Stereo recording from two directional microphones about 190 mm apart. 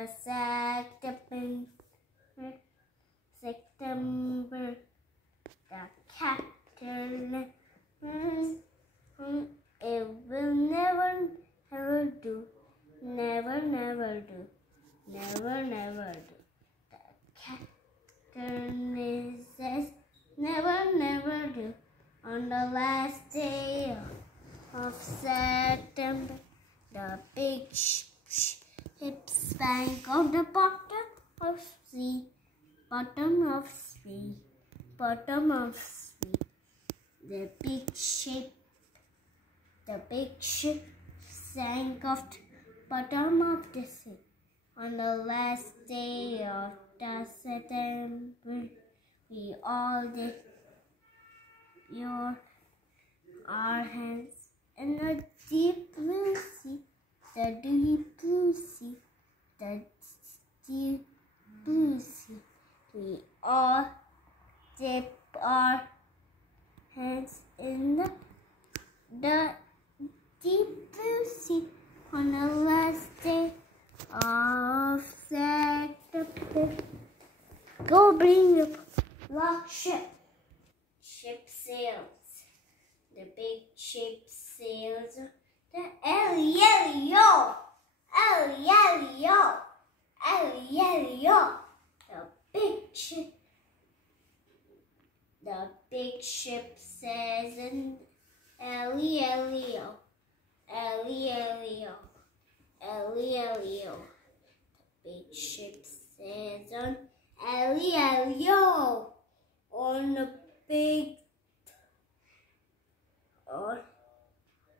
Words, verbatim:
September, September, the caterpillars, it will never, ever do, never, never do, never, never do. The caterpillars never, never do. On the last day of September, the big ships sank on the bottom of sea, bottom of sea, bottom of sea. The big ship, the big ship sank off the bottom of the sea. On the last day of the September, we all did your our hands in the deep blue sea, the deep blue sea, the deep blue sea. We all dip our hands in the, the deep blue sea on the last day of September. Go bring your lock ship. Ship sails, the big ship sails, the Elio, Elio, Elio, the big ship, the big ship says in Elio, Elio, Elio, the big ship says on Elio, on the big, on,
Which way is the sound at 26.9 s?
10° left (ahead or behind).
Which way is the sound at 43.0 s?
20° left (ahead or behind).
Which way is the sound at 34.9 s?
15° left (ahead or behind).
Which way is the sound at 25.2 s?
25° left (ahead or behind).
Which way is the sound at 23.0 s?
15° left (ahead or behind).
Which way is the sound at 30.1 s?
20° left (ahead or behind).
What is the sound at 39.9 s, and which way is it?
Speech, 20° left (ahead or behind).